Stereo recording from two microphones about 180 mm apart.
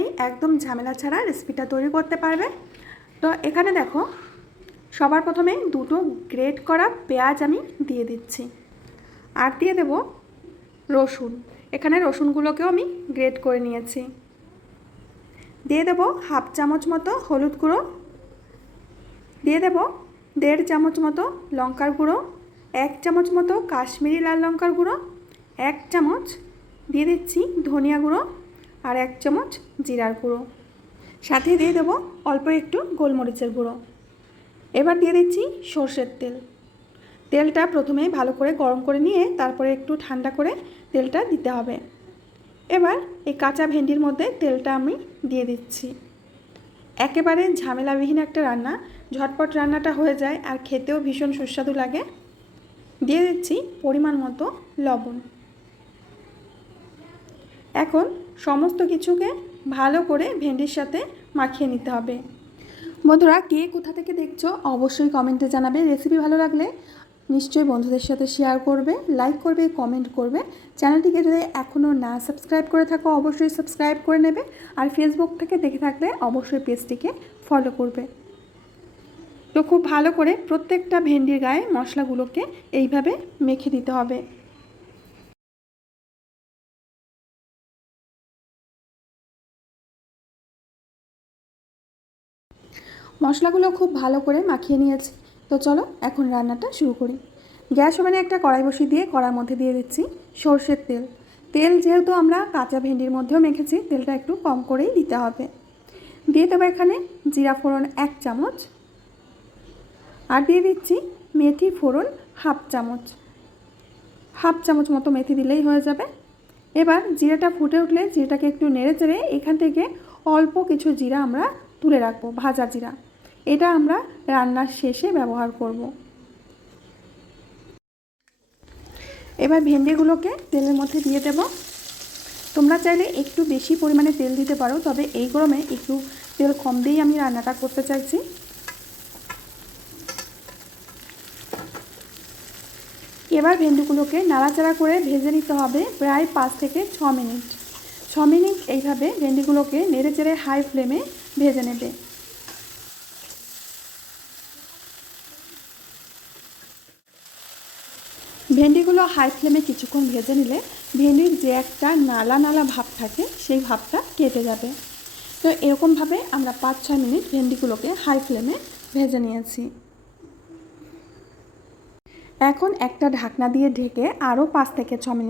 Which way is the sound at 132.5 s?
5° right (ahead or behind).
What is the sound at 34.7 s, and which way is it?
Speech, centre (ahead or behind).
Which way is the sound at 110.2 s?
10° left (ahead or behind).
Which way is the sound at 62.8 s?
50° left (ahead or behind).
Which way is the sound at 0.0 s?
20° left (ahead or behind).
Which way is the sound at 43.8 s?
5° left (ahead or behind).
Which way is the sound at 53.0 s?
Centre (ahead or behind).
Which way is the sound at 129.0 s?
5° left (ahead or behind).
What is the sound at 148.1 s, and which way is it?
Frying, 10° right (ahead or behind).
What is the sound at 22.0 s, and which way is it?
A woman's voice, 5° left (ahead or behind).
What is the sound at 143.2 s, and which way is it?
Frying, 5° right (ahead or behind).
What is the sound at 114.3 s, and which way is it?
A woman's voice, 10° left (ahead or behind).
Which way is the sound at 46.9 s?
5° left (ahead or behind).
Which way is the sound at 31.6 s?
10° left (ahead or behind).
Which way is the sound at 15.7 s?
15° left (ahead or behind).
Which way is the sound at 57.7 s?
5° left (ahead or behind).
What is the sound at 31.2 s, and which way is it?
A woman's voice, 20° left (ahead or behind).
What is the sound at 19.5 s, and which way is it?
A woman's voice, 10° left (ahead or behind).